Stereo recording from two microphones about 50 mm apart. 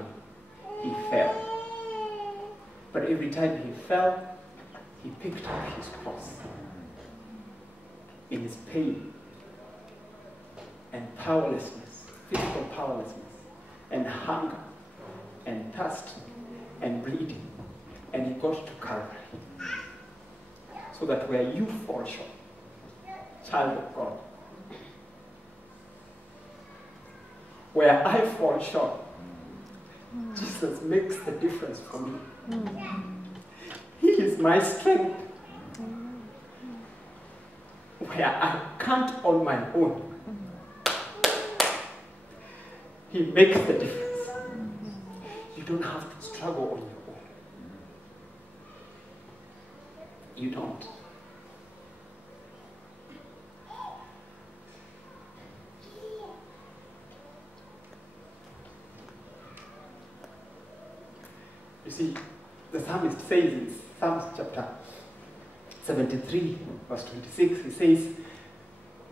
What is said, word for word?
he fell. But every time he fell, he picked up his cross in his pain and powerlessness, physical powerlessness, and hunger, and thirst, and bleeding. And he got to Calvary. So that where you fall short, child of God, where I fall short, mm. Jesus makes the difference for me. Mm. He is my strength. Mm. Where I can't on my own, mm. he makes the difference. Mm. You don't have to struggle on your own. You don't. You see, the psalmist says in Psalms chapter seventy-three, verse twenty-six, he says,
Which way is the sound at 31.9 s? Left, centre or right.
Centre.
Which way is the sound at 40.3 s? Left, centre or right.
Left.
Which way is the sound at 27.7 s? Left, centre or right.
Left.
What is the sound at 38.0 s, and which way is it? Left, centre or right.
A man's voice, left.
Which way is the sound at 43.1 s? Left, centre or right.
Left.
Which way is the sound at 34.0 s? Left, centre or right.
Left.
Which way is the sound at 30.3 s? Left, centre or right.
Left.